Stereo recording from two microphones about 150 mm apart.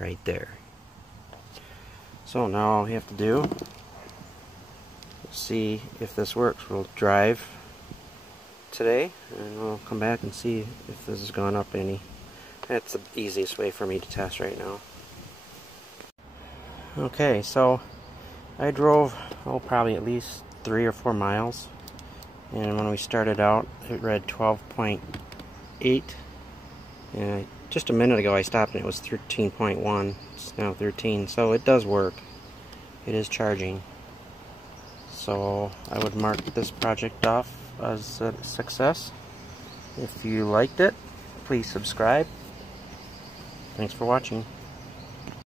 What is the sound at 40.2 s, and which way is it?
Speech, 15° left (ahead or behind).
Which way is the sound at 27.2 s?
5° left (ahead or behind).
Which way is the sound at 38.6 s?
25° left (ahead or behind).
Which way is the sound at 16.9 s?
5° left (ahead or behind).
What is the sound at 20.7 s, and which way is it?
Speech, 5° left (ahead or behind).